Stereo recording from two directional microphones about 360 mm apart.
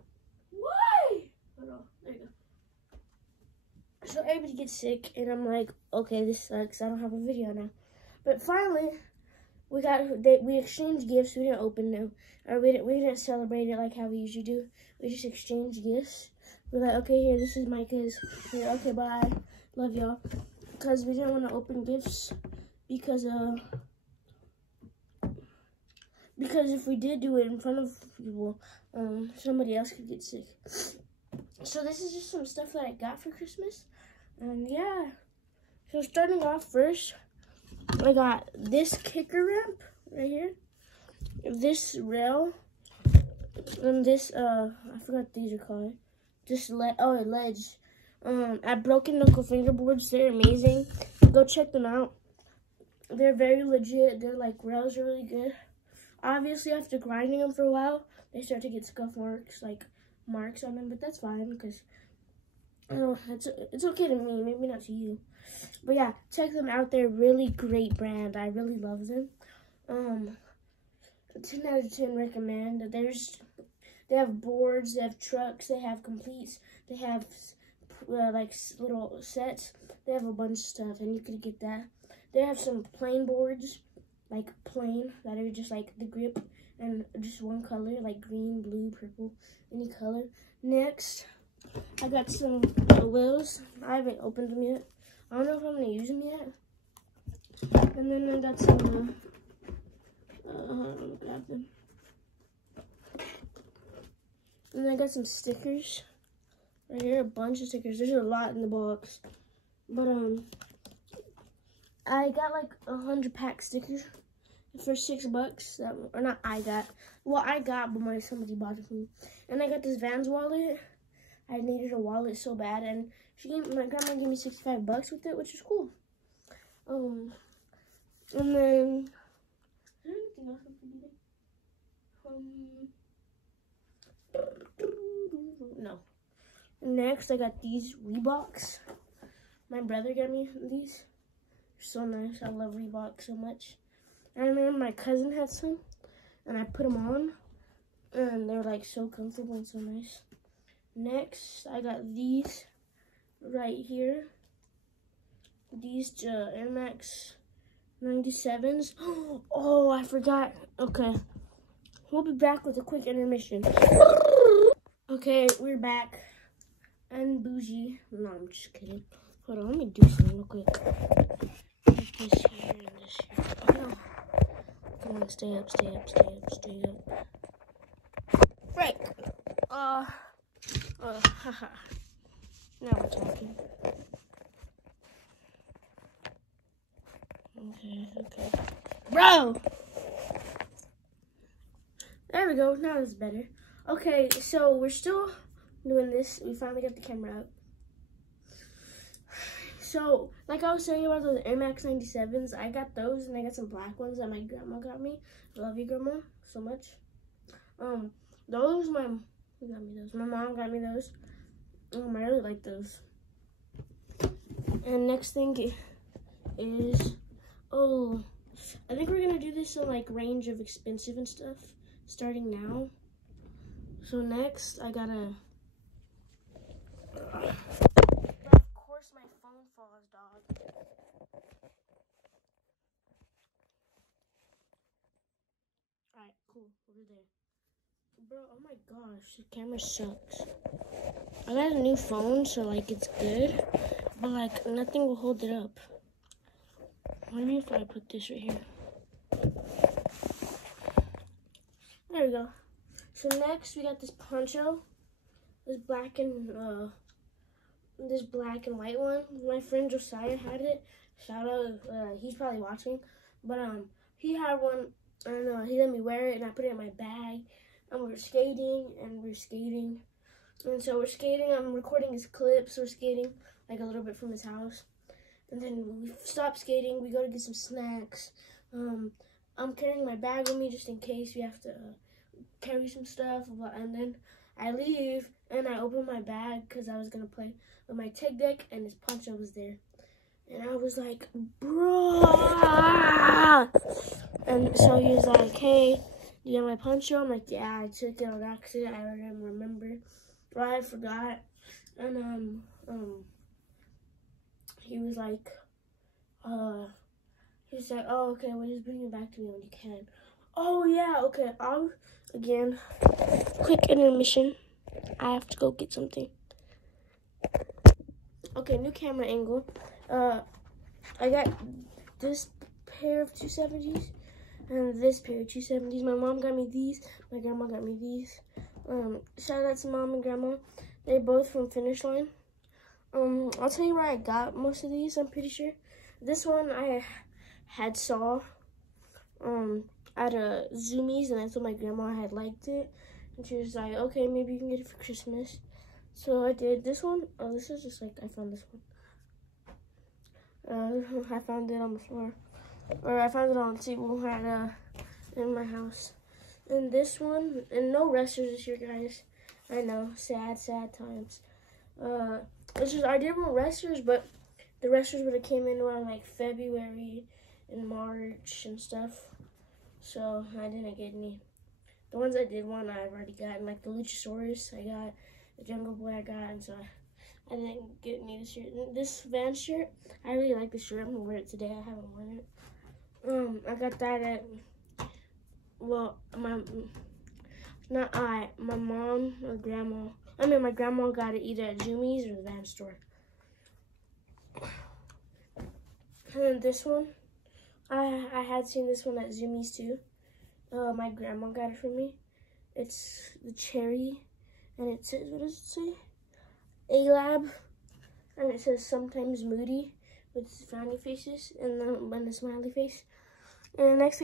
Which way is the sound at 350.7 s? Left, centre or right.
Centre.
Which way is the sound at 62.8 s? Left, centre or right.
Centre.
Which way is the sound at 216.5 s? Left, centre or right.
Centre.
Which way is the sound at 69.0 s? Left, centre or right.
Centre.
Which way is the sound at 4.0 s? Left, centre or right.
Centre.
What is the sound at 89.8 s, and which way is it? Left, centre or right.
Speech, centre.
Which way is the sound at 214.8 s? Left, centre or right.
Centre.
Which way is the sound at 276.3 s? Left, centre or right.
Centre.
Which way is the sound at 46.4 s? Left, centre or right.
Centre.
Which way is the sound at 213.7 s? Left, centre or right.
Centre.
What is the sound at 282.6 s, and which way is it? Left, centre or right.
A woman's voice, centre.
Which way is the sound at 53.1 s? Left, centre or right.
Centre.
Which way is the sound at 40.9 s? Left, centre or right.
Centre.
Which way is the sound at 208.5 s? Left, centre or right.
Centre.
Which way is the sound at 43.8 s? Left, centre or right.
Centre.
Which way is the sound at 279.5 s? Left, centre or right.
Centre.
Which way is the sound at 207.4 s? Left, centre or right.
Centre.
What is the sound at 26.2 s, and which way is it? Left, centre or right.
A woman's voice, centre.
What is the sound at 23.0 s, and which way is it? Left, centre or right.
Speech, centre.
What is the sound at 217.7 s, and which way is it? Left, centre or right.
A woman's voice, centre.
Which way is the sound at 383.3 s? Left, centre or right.
Centre.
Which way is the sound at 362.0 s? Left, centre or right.
Centre.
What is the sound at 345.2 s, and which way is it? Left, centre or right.
A woman's voice, centre.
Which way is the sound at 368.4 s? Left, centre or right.
Centre.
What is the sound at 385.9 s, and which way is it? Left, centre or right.
Speech, centre.